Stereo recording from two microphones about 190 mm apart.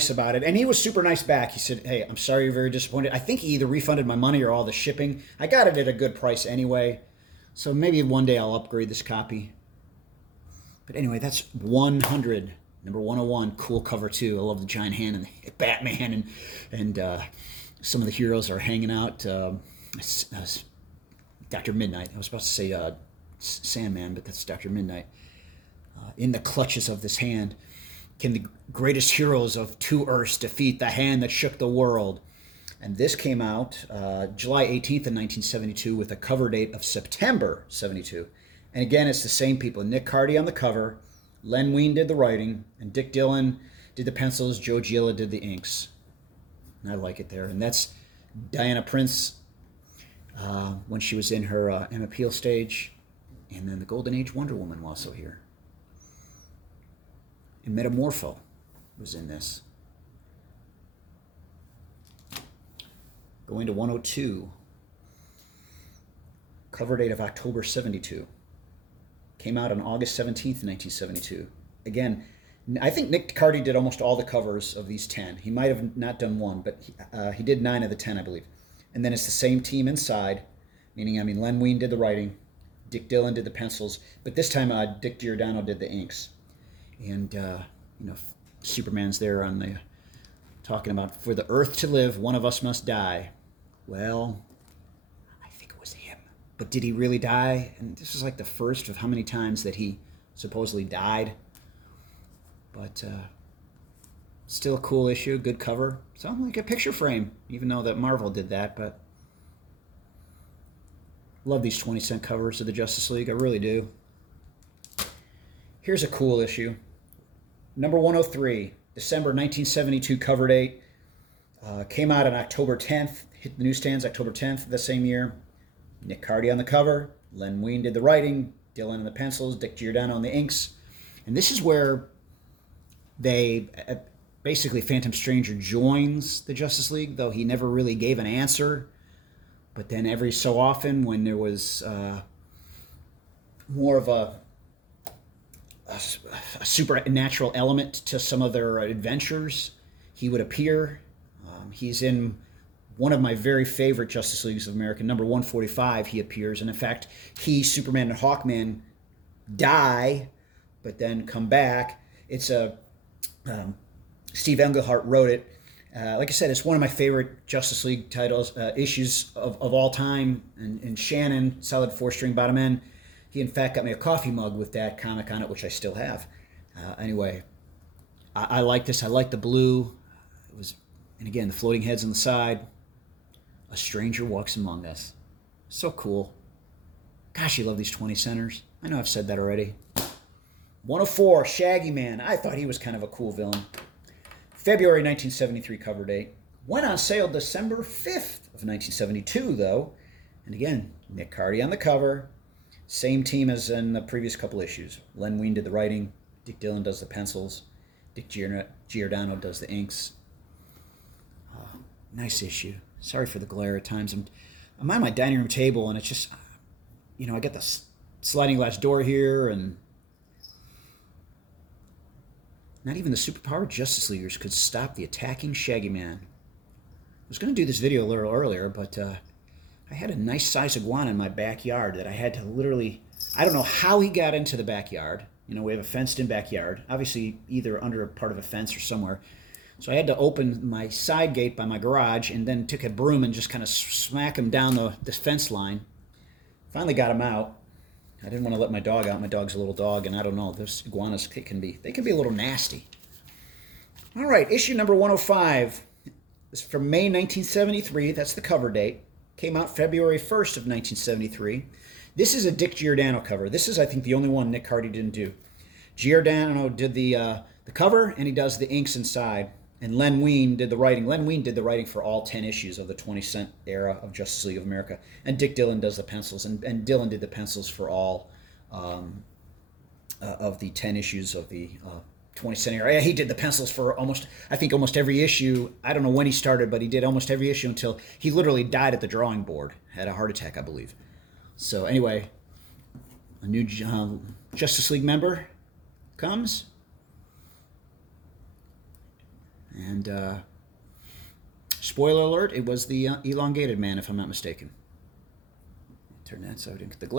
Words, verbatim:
about it. And he was super nice back. He said, hey, I'm sorry you're very disappointed. I think he either refunded my money or all the shipping. I got it at a good price anyway. So maybe one day I'll upgrade this copy. But anyway, that's one hundred. Number one oh one. Cool cover too. I love the giant hand and the Batman. And, and uh, some of the heroes are hanging out. Uh, Doctor Midnight. I was about to say uh, Sandman, but that's Doctor Midnight. Uh, in the clutches of this hand. Can the greatest heroes of two Earths defeat the hand that shook the world? And this came out uh, July eighteenth of nineteen seventy-two with a cover date of September seventy-two. And again, it's the same people. Nick Cardy on the cover, Len Wein did the writing, and Dick Dillon did the pencils, Joe Gila did the inks. And I like it there. And that's Diana Prince uh, when she was in her uh, Emma Peel stage. And then the Golden Age Wonder Woman also here. And Metamorpho was in this. Going to one oh two. Cover date of October seventy-two. Came out on August seventeenth, nineteen seventy-two. Again, I think Nick Cardy did almost all the covers of these ten. He might have not done one, but he, uh, he did nine of the ten, I believe. And then it's the same team inside, meaning, I mean, Len Wein did the writing, Dick Dillon did the pencils, but this time uh, Dick Giordano did the inks. And, uh, you know, Superman's there on the, talking about, for the earth to live, one of us must die. Well, I think it was him. But did he really die? And this is like the first of how many times that he supposedly died. But uh, still a cool issue, good cover. Something like a picture frame, even though that Marvel did that. But love these twenty cent covers of the Justice League. I really do. Here's a cool issue. Number one oh three, December nineteen seventy-two cover date. Uh, came out on October tenth. Hit the newsstands October tenth of the same year. Nick Cardy on the cover. Len Wein did the writing. Dillon on the pencils. Dick Giordano on the inks. And this is where they... Uh, basically, Phantom Stranger joins the Justice League, though he never really gave an answer. But then every so often, when there was uh, more of a... A, a supernatural element to some of their adventures, he would appear. Um, he's in one of my very favorite Justice Leagues of America, number one forty-five, he appears. And in fact, he, Superman, and Hawkman die, but then come back. It's a um, Steve Englehart wrote it. Uh, like I said, it's one of my favorite Justice League titles, uh, issues of, of all time. And, and Shannon, solid four-string bottom end, he in fact got me a coffee mug with that comic on it, which I still have. Uh, anyway, I, I like this. I like the blue. It was, and again, the floating heads on the side. A stranger walks among us. So cool. Gosh, you love these twenty centers. I know I've said that already. one oh four, Shaggy Man. I thought he was kind of a cool villain. February nineteen seventy-three cover date. Went on sale December fifth of nineteen seventy-two, though. And again, Nick Cardy on the cover. Same team as in the previous couple issues. Len Wein did the writing. Dick Dillon does the pencils. Dick Giordano does the inks. Oh, nice issue. Sorry for the glare at times. I'm, I'm on my dining room table, and it's just, you know, I got the sliding glass door here, and not even the superpowered Justice Leaguers could stop the attacking Shaggy Man. I was going to do this video a little earlier, but uh, I had a nice size iguana in my backyard that I had to literally, I don't know how he got into the backyard. You know, we have a fenced-in backyard, obviously either under a part of a fence or somewhere. So I had to open my side gate by my garage and then took a broom and just kind of smack him down the, the fence line. Finally got him out. I didn't want to let my dog out. My dog's a little dog, and I don't know. Those iguanas can be, they can be a little nasty. All right, issue number one oh five. This is from May nineteen seventy-three. That's the cover date. Came out February first of nineteen seventy-three. This is a Dick Giordano cover. This is, I think, the only one Nick Cardy didn't do. Giordano did the uh, the cover, and he does the inks inside. And Len Wein did the writing. Len Wein did the writing for all ten issues of the twenty cent era of Justice League of America. And Dick Dillon does the pencils. And, and Dillon did the pencils for all um, uh, of the ten issues of the uh, twenty cent era. Yeah, he did the pencils for almost, I think, almost every issue. I don't know when he started, but he did almost every issue until he literally died at the drawing board. Had a heart attack, I believe. So anyway, a new uh, Justice League member comes. And uh, spoiler alert, it was the uh, elongated man, if I'm not mistaken. Turn that so I didn't get the glare.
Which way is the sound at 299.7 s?
50° right (ahead or behind).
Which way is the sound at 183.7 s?
55° right (ahead or behind).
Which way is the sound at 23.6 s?
50° right (ahead or behind).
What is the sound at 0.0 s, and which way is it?
Speech, 50° right (ahead or behind).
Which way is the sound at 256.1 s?
55° right (ahead or behind).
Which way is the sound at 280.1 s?
55° right (ahead or behind).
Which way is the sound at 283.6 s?
55° right (ahead or behind).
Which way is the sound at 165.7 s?
60° right (ahead or behind).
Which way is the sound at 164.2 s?
60° right (ahead or behind).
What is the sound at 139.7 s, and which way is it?
Speech, 55° right (ahead or behind).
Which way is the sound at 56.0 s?
50° right (ahead or behind).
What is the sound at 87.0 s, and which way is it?
Speech, 50° right (ahead or behind).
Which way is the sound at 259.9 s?
60° right (ahead or behind).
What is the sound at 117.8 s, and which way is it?
Speech, 60° right (ahead or behind).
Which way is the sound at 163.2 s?
55° right (ahead or behind).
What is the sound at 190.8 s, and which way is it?
Speech, 55° right (ahead or behind).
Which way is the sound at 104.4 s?
50° right (ahead or behind).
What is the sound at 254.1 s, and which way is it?
Speech, 55° right (ahead or behind).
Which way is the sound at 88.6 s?
55° right (ahead or behind).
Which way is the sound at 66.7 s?
55° right (ahead or behind).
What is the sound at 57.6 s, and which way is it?
Speech, 50° right (ahead or behind).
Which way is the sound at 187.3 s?
50° right (ahead or behind).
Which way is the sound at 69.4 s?
60° right (ahead or behind).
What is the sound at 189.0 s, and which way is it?
Speech, 50° right (ahead or behind).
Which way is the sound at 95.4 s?
55° right (ahead or behind).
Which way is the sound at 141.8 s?
55° right (ahead or behind).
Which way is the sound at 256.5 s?
60° right (ahead or behind).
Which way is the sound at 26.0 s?
45° right (ahead or behind).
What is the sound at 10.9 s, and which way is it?
Speech, 45° right (ahead or behind).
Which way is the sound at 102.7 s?
50° right (ahead or behind).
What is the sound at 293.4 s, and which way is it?
Speech, 50° right (ahead or behind).